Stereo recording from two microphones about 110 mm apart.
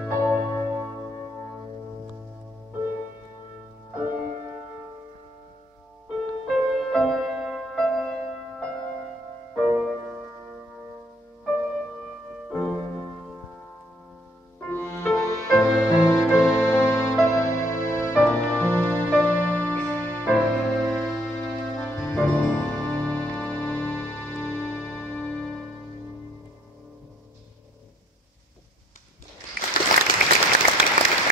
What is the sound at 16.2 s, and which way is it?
Music, 20° left (ahead or behind).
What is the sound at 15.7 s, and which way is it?
Music, centre (ahead or behind).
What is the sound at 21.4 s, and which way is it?
Music, centre (ahead or behind).